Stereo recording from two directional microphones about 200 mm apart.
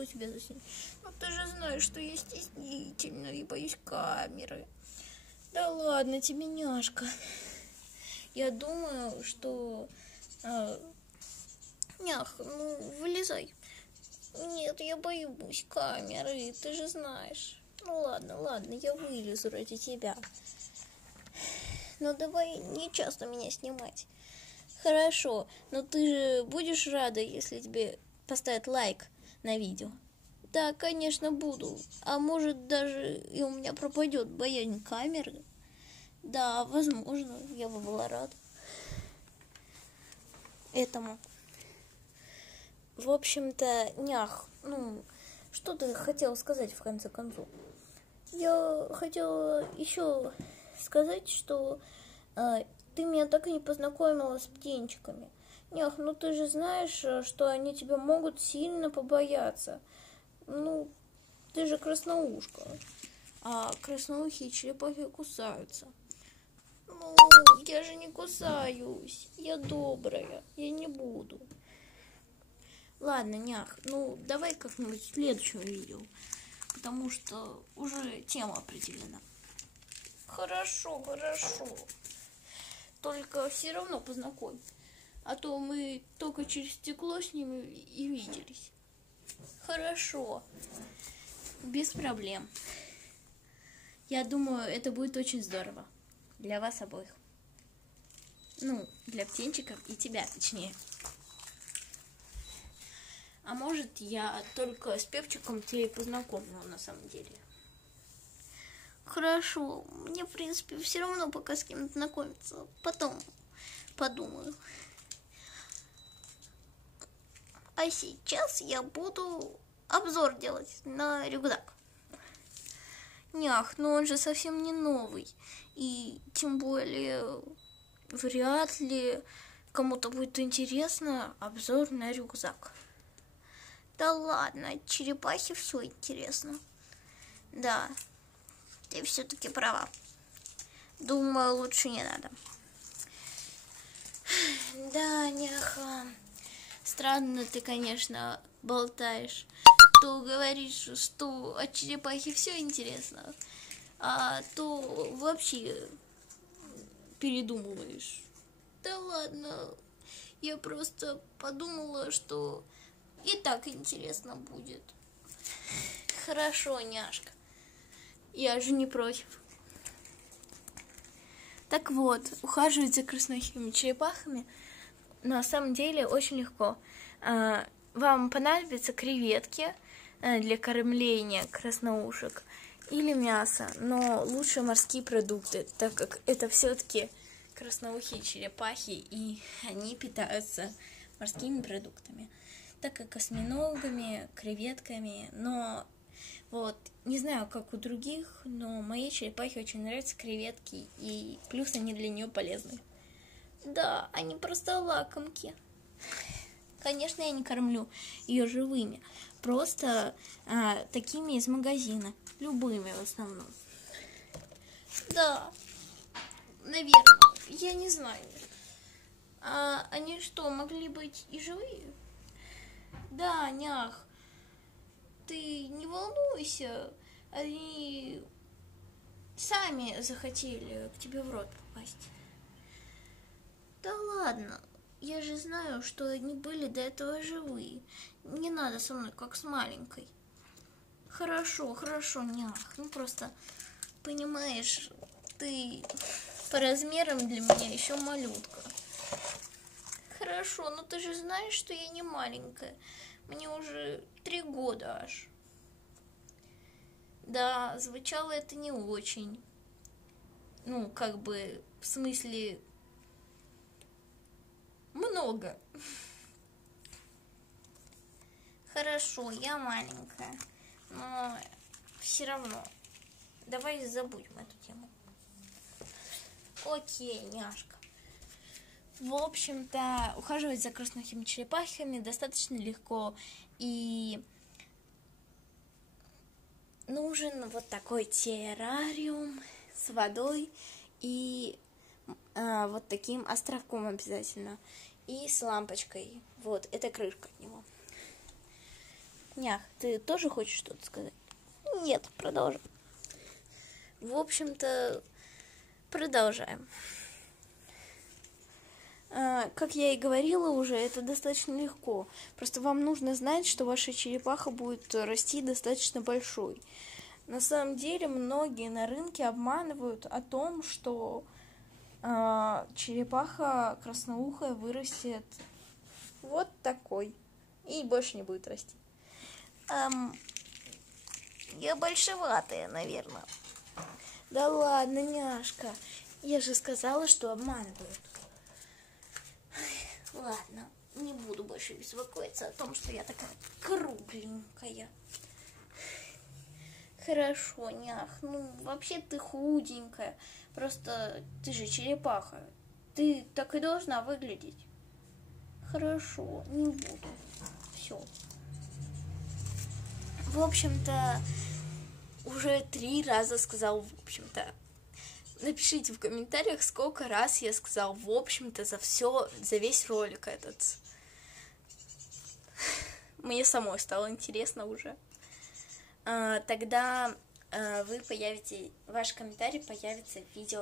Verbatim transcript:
тебя заснять. Ну ты же знаешь, что я стеснительна и боюсь камеры. Да ладно тебе, няшка. Я думаю, что... А, нях, ну вылезай. Нет, я боюсь камеры, ты же знаешь. Ну ладно, ладно, я вылезу ради тебя. Но давай не часто меня снимать. Хорошо, но ты же будешь рада, если тебе поставят лайк на видео? Да, конечно, буду. А может, даже и у меня пропадет боязнь камеры? Да, возможно, я бы была рада этому. В общем-то, нях, ну, что ты хотела сказать в конце концов? Я хотела еще сказать, что э, ты меня так и не познакомила с птенчиками. Нях, ну ты же знаешь, что они тебя могут сильно побояться. Ну, ты же красноушка. А красноухие черепахи кусаются. Ну, я же не кусаюсь. Я добрая. Я не буду. Ладно, нях, ну давай как-нибудь в следующем видео. Потому что уже тема определена. Хорошо, хорошо. Только все равно познакомь. А то мы только через стекло с ними и виделись. Хорошо. Без проблем. Я думаю, это будет очень здорово. Для вас обоих. Ну, для птенчиков и тебя, точнее. А может, я только с Пепчиком тебя и познакомила на самом деле. Хорошо. Мне, в принципе, все равно пока с кем-то знакомиться. Потом подумаю. А сейчас я буду обзор делать на рюкзак. Нях, но он же совсем не новый. И тем более вряд ли кому-то будет интересно обзор на рюкзак. Да ладно, черепахе все интересно. Да, ты все-таки права. Думаю, лучше не надо. Да, няха. Странно ты, конечно, болтаешь. То говоришь, что от черепахи все интересно, а то вообще передумываешь. Да ладно, я просто подумала, что и так интересно будет. Хорошо, няшка. Я же не против. Так вот, ухаживать за красноухими черепахами на самом деле очень легко. Вам понадобятся креветки для кормления красноушек или мясо, но лучше морские продукты, так как это все-таки красноухие черепахи, и они питаются морскими продуктами, так как осьминогами, креветками. Но вот, не знаю, как у других, но моей черепахе очень нравятся креветки, и плюс они для нее полезны. Да, они просто лакомки. Конечно, я не кормлю ее живыми, просто а, такими из магазина, любыми в основном. Да, наверное, я не знаю. А они что, могли быть и живые? Да, нях, ты не волнуйся, они сами захотели к тебе в рот попасть. Да ладно, я же знаю, что они были до этого живые. Не надо со мной, как с маленькой. Хорошо, хорошо, нях, ну просто, понимаешь, ты по размерам для меня еще малютка. Хорошо, но ты же знаешь, что я не маленькая. Мне уже три года аж. Да, звучало это не очень. Ну, как бы, в смысле, много. Хорошо, я маленькая, но все равно. Давай забудем эту тему. Окей, няшка. В общем-то, ухаживать за краснухими черепахами достаточно легко, и нужен вот такой террариум с водой и а, вот таким островком обязательно, и с лампочкой. Вот, это крышка от него. Нях, ты тоже хочешь что-то сказать? Нет, продолжим. В общем-то, продолжаем. Как я и говорила уже, это достаточно легко. Просто вам нужно знать, что ваша черепаха будет расти достаточно большой. На самом деле, многие на рынке обманывают о том, что э, черепаха красноухая вырастет вот такой и больше не будет расти. Эм, я большеватая, наверное. Да ладно, няшка. Я же сказала, что обманывают. Ладно, не буду больше беспокоиться о том, что я такая кругленькая. Хорошо, нях, ну вообще ты худенькая, просто ты же черепаха, ты так и должна выглядеть. Хорошо, не буду, все. В общем-то, уже три раза сказал в общем-то. Напишите в комментариях, сколько раз я сказал, в общем-то, за все, за весь ролик этот. Мне самой стало интересно уже. А, тогда а, вы появитесь, ваш комментарий появится в видео.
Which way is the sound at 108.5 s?
5° right (ahead or behind).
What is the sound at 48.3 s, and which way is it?
A woman's voice, 10° right (ahead or behind).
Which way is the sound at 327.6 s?
Centre (ahead or behind).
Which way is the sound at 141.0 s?
Centre (ahead or behind).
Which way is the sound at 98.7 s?
5° right (ahead or behind).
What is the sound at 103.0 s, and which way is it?
A woman's voice, 5° right (ahead or behind).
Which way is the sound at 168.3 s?
5° right (ahead or behind).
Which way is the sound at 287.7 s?
5° left (ahead or behind).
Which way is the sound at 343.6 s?
5° right (ahead or behind).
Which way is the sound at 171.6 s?
5° right (ahead or behind).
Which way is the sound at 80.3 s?
Centre (ahead or behind).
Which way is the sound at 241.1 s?
5° right (ahead or behind).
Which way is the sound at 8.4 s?
Centre (ahead or behind).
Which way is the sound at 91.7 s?
10° right (ahead or behind).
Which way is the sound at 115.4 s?
Centre (ahead or behind).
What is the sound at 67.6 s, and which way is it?
A woman's voice, centre (ahead or behind).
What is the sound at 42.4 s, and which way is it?
A woman's voice, 10° right (ahead or behind).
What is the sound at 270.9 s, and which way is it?
Speech, 5° left (ahead or behind).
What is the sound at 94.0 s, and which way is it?
Speech, centre (ahead or behind).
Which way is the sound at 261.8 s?
Centre (ahead or behind).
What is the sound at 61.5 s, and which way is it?
A woman's voice, 5° right (ahead or behind).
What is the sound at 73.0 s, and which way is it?
Speech, 5° right (ahead or behind).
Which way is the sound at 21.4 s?
10° left (ahead or behind).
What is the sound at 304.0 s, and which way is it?
Speech, centre (ahead or behind).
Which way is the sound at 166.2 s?
Centre (ahead or behind).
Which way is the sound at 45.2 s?
10° right (ahead or behind).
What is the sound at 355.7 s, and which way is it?
Speech, 5° right (ahead or behind).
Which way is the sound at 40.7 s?
15° right (ahead or behind).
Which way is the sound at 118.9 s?
Centre (ahead or behind).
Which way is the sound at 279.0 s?
Centre (ahead or behind).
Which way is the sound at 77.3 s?
Centre (ahead or behind).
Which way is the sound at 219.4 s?
Centre (ahead or behind).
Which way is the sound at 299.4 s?
5° right (ahead or behind).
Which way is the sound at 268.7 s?
5° left (ahead or behind).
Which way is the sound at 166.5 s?
5° right (ahead or behind).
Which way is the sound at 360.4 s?
Centre (ahead or behind).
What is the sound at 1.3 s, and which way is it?
Speech, 10° left (ahead or behind).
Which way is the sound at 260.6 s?
5° right (ahead or behind).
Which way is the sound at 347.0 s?
Centre (ahead or behind).